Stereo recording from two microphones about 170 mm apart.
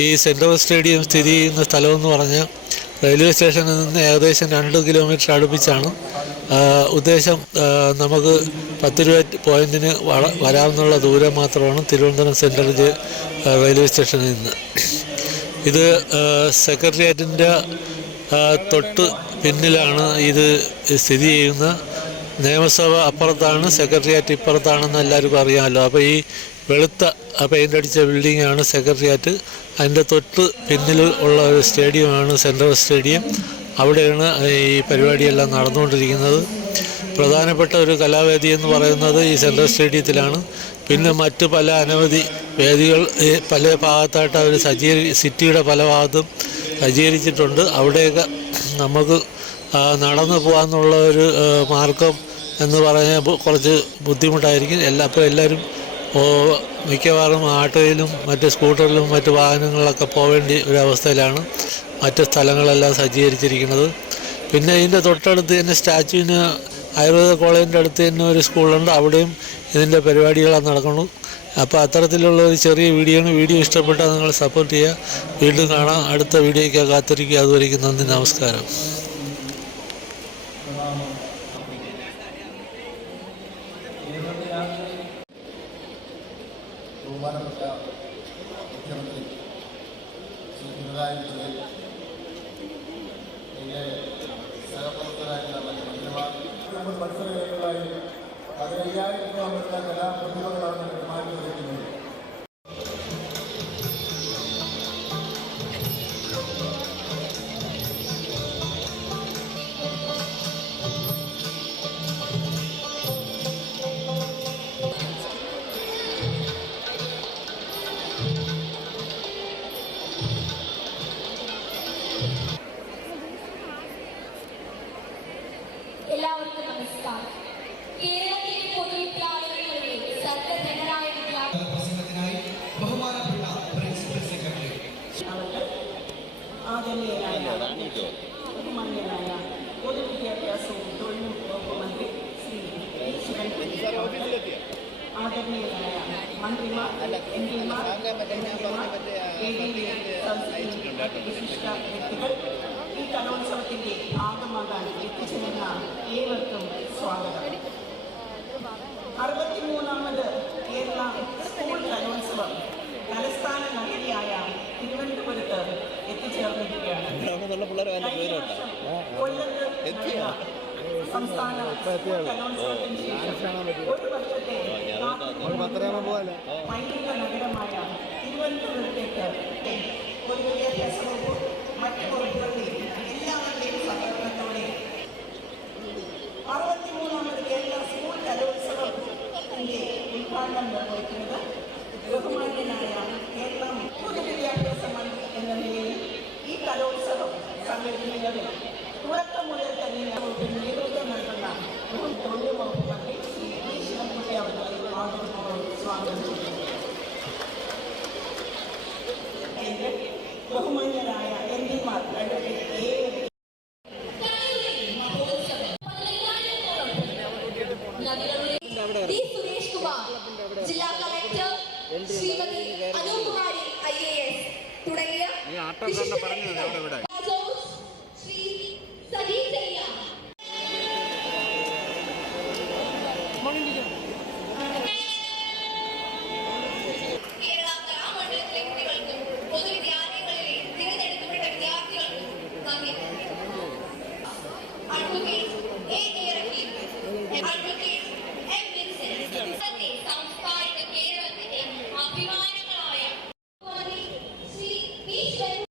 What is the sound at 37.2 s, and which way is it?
A man's voice, 60° left (ahead or behind).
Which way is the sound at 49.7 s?
60° left (ahead or behind).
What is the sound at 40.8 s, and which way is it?
A man's voice, 60° left (ahead or behind).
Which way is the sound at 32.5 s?
60° left (ahead or behind).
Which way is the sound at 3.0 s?
65° left (ahead or behind).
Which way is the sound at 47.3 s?
60° left (ahead or behind).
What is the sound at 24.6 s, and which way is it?
A man's voice, 60° left (ahead or behind).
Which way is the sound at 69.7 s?
75° left (ahead or behind).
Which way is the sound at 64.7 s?
65° left (ahead or behind).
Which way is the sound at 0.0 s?
60° left (ahead or behind).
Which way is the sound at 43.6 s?
60° left (ahead or behind).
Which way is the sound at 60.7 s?
65° left (ahead or behind).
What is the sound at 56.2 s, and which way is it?
A man's voice, 60° left (ahead or behind).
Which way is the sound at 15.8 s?
60° left (ahead or behind).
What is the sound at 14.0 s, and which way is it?
A man's voice, 65° left (ahead or behind).